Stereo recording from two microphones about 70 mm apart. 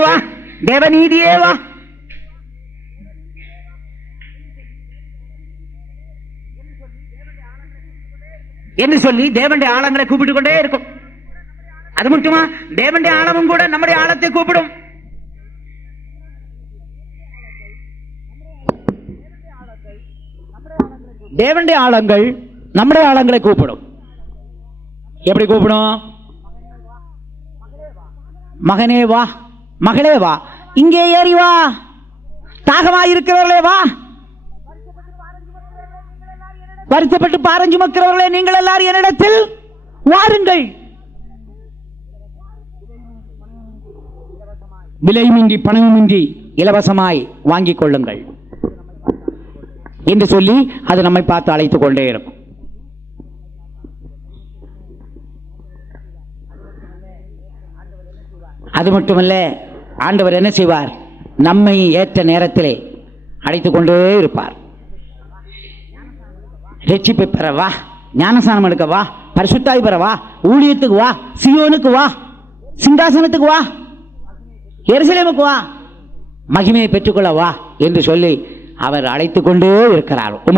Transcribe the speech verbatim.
ദേവനീതിയേ വാ. என்று சொல்லி தேவனுடைய ஆழங்களை கூப்பிட்டு கொண்டே இருக்கும். அது மட்டுமா, தேவனுடைய ஆழமும் கூட நம்முடைய ஆழத்தை கூப்பிடும். தேவனுடைய ஆழங்கள் நம்முடைய ஆழங்களை கூப்பிடும். எப்படி கூப்பிடும்? மகனே வா, மகளே வா, இங்கே ஏறி வா, தாகமாய் இருக்கிறவர்களே வா, வருத்தப்பட்டு பாரம் சுமக்கிறவர்களே நீங்கள் எல்லாரும் என்னிடத்தில் வாருங்கள். விலையுமின்றி பணமுமின்றி இலவசமாய் வாங்கிக் கொள்ளுங்கள் என்று சொல்லி அது நம்மை பார்த்து அழைத்துக் கொண்டே இருக்கும். அது மட்டுமல்ல, ஆண்டவர் என்ன செய்வார்? நம்மை ஏற்ற நேரத்திலே அழைத்துக் கொண்டே இருப்பார். ரட்சிப்பை பெற வா, ஞானஸ்நானம் எடுக்க வா, பரிசுத்தாய் பெற வா, ஊழியத்துக்கு வா, சியோனுக்கு வா, சிங்காசனத்துக்கு வா, எருசலேமுக்கு வா, மகிமையை பெற்றுக்கொள்ள வா என்று சொல்லி அவர் அழைத்துக் கொண்டே இருக்கிறார்.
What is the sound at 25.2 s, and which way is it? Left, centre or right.
A man's voice, right.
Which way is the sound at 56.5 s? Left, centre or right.
Right.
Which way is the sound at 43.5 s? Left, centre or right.
Right.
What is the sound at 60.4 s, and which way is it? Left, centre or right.
A man's voice, right.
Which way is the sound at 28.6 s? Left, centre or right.
Right.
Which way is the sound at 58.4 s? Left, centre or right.
Right.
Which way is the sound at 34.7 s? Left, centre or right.
Right.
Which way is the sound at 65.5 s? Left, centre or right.
Right.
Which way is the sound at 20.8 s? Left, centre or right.
Right.